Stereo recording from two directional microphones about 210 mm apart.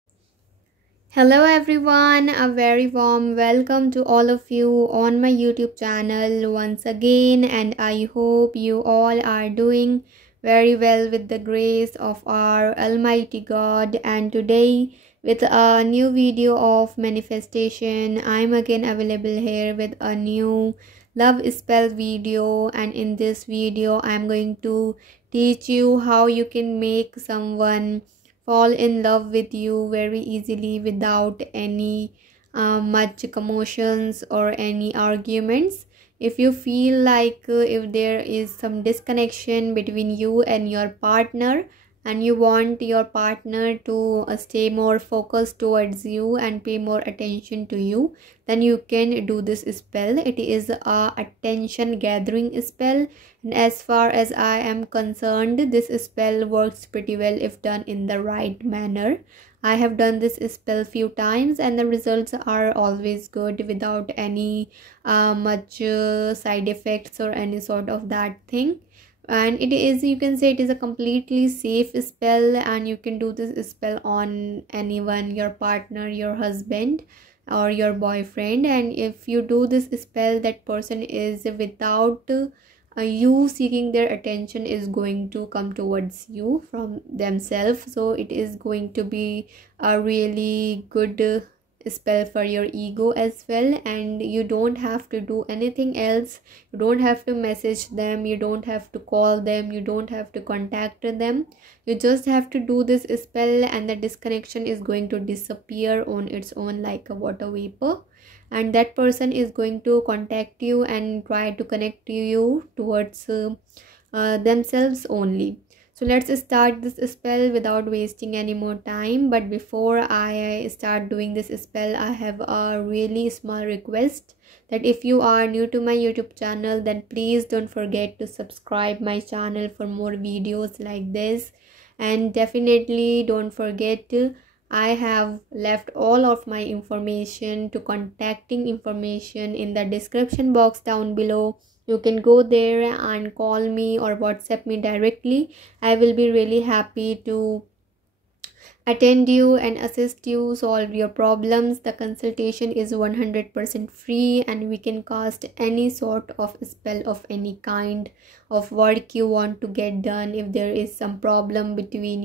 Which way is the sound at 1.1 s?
50° right (ahead or behind).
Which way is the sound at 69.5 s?
40° right (ahead or behind).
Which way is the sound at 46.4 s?
40° right (ahead or behind).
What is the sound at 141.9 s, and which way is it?
A woman's voice, 20° right (ahead or behind).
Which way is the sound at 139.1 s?
40° right (ahead or behind).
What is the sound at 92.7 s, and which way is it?
Speech, 40° right (ahead or behind).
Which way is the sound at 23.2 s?
40° right (ahead or behind).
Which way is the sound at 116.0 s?
40° right (ahead or behind).